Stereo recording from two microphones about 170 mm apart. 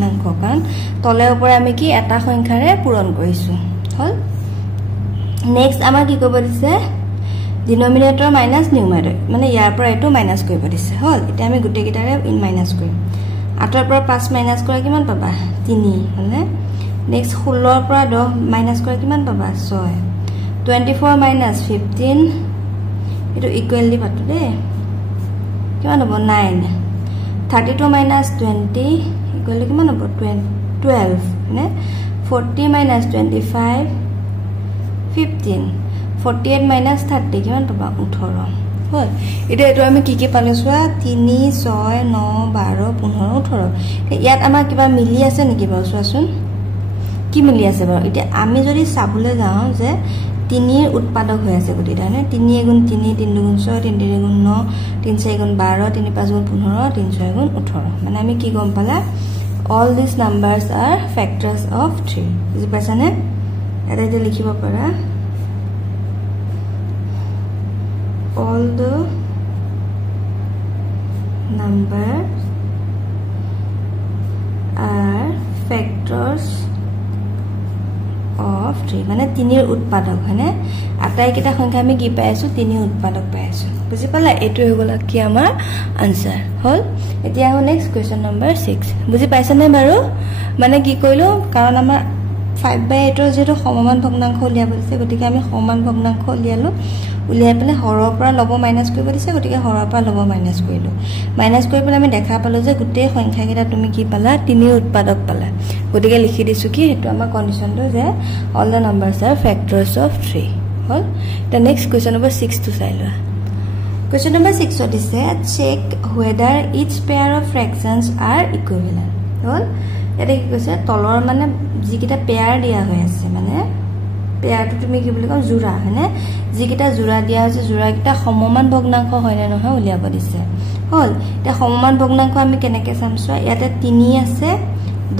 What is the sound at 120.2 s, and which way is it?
A woman's voice, 20° right (ahead or behind).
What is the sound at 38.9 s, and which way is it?
A woman's voice, 40° right (ahead or behind).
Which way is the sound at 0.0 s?
35° right (ahead or behind).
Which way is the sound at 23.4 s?
30° right (ahead or behind).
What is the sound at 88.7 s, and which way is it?
A woman's voice, 45° right (ahead or behind).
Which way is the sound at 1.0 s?
30° right (ahead or behind).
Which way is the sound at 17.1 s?
30° right (ahead or behind).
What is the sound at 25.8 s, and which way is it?
A woman's voice, 30° right (ahead or behind).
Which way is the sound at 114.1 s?
35° right (ahead or behind).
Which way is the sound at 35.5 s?
30° right (ahead or behind).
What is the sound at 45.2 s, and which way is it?
A woman's voice, 25° right (ahead or behind).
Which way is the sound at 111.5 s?
45° right (ahead or behind).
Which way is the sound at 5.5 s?
30° right (ahead or behind).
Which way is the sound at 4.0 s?
30° right (ahead or behind).